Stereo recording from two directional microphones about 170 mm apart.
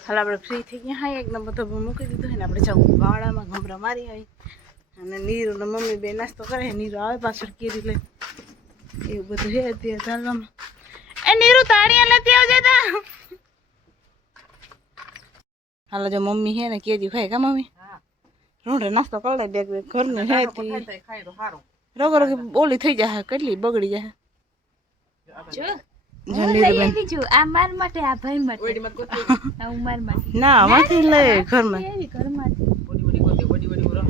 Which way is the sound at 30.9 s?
30° right (ahead or behind).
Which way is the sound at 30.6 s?
20° right (ahead or behind).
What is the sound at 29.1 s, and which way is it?
Speech, 30° right (ahead or behind).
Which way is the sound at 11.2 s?
5° right (ahead or behind).